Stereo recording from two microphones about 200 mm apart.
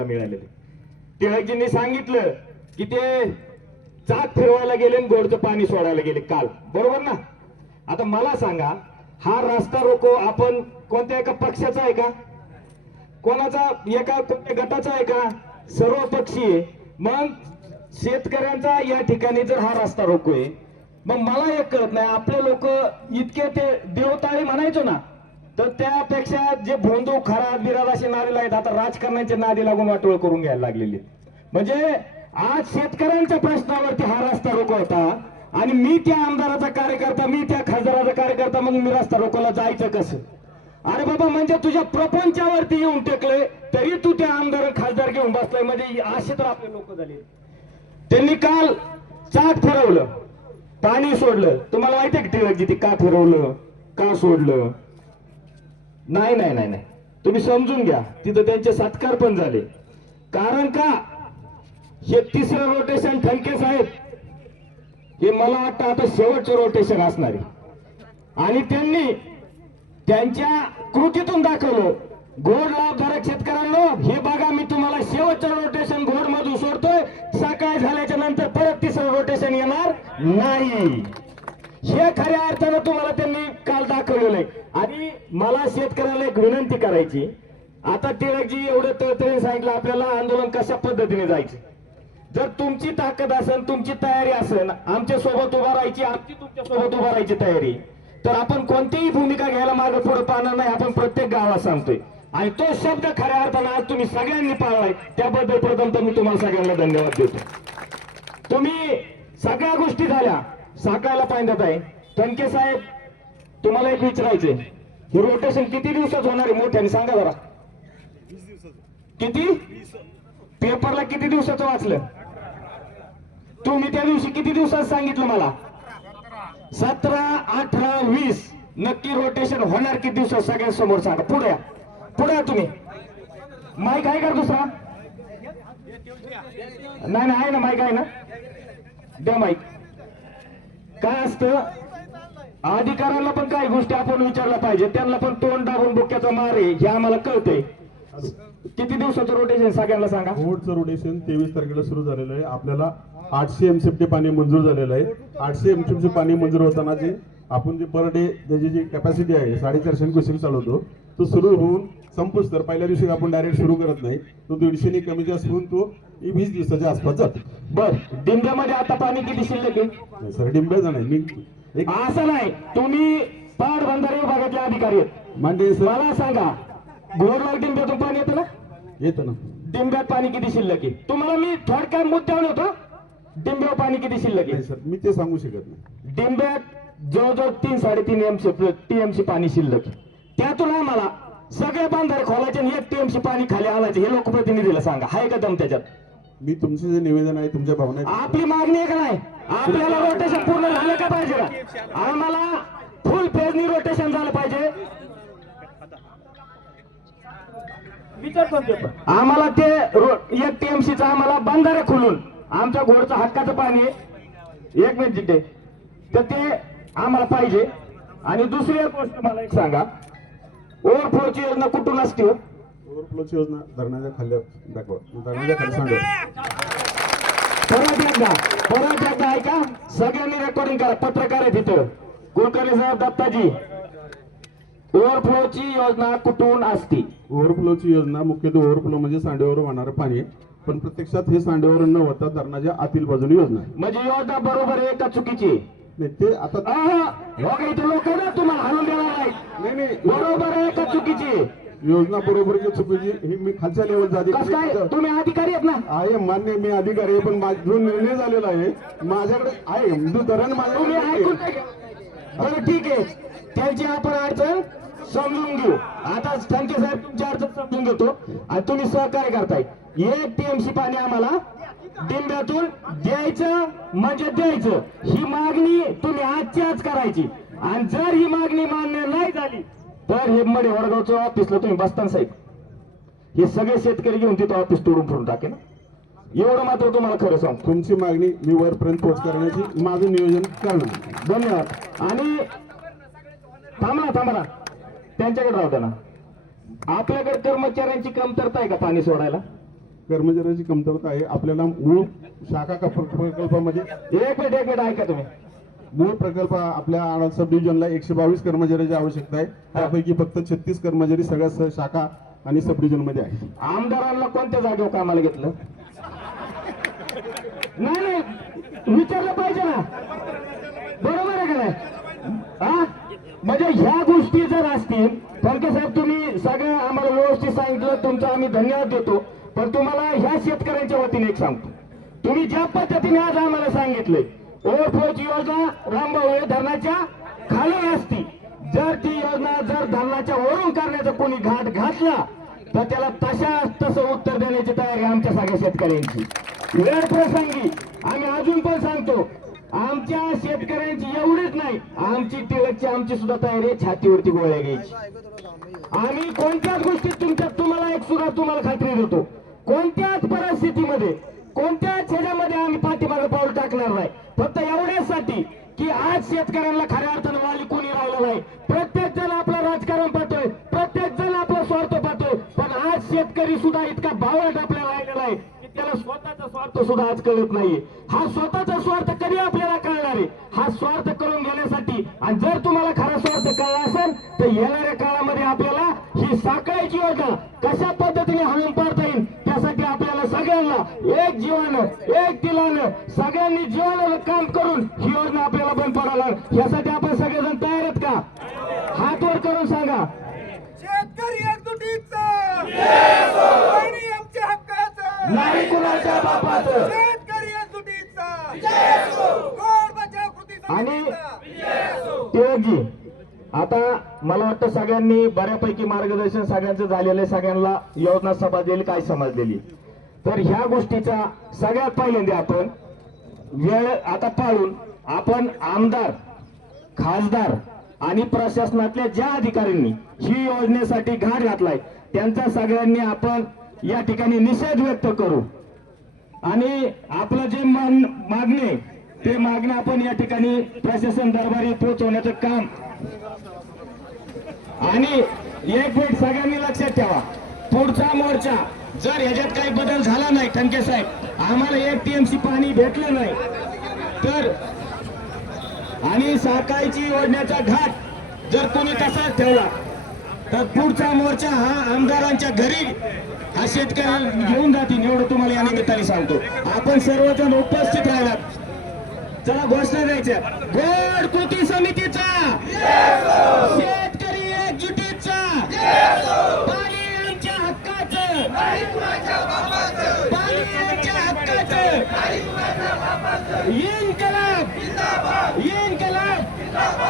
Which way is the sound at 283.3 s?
25° left (ahead or behind).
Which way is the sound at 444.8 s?
60° left (ahead or behind).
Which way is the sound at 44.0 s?
30° left (ahead or behind).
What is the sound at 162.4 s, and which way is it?
A man's voice, 30° left (ahead or behind).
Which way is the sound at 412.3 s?
20° left (ahead or behind).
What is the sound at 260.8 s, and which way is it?
A man's voice, 25° left (ahead or behind).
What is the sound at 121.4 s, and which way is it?
A man's voice, 30° left (ahead or behind).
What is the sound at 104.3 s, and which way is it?
A man's voice, 55° left (ahead or behind).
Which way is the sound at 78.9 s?
30° left (ahead or behind).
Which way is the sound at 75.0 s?
30° left (ahead or behind).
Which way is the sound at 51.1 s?
30° left (ahead or behind).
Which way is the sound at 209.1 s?
25° left (ahead or behind).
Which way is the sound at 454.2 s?
55° left (ahead or behind).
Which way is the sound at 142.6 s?
30° left (ahead or behind).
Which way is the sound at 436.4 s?
25° left (ahead or behind).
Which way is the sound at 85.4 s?
30° left (ahead or behind).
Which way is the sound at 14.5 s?
30° left (ahead or behind).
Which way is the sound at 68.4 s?
30° left (ahead or behind).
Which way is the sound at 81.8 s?
50° left (ahead or behind).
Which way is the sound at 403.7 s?
10° right (ahead or behind).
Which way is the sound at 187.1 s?
25° left (ahead or behind).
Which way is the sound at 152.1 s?
30° left (ahead or behind).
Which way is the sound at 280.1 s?
25° left (ahead or behind).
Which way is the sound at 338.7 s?
25° left (ahead or behind).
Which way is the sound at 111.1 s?
30° left (ahead or behind).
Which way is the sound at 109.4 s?
30° left (ahead or behind).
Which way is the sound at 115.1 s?
30° left (ahead or behind).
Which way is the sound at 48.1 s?
55° left (ahead or behind).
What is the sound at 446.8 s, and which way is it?
A man's voice, 60° left (ahead or behind).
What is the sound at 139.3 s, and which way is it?
Speech, 30° left (ahead or behind).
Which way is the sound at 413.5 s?
20° left (ahead or behind).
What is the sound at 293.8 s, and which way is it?
A man's voice, 25° left (ahead or behind).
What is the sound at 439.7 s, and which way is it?
A man's voice, 35° left (ahead or behind).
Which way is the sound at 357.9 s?
25° left (ahead or behind).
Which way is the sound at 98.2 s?
25° left (ahead or behind).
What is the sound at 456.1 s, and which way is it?
A man's voice, 60° left (ahead or behind).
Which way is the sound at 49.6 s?
30° left (ahead or behind).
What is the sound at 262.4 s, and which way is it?
A man's voice, 50° left (ahead or behind).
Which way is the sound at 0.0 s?
50° left (ahead or behind).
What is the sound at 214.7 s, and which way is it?
Speech, 20° left (ahead or behind).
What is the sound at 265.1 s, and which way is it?
A man's voice, 25° left (ahead or behind).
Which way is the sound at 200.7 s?
50° left (ahead or behind).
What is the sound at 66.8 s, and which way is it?
Speech, 30° left (ahead or behind).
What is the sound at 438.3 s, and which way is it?
A man's voice, 55° left (ahead or behind).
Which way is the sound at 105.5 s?
30° left (ahead or behind).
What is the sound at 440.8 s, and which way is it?
Speech, 35° left (ahead or behind).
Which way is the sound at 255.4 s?
25° left (ahead or behind).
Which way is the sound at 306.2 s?
25° left (ahead or behind).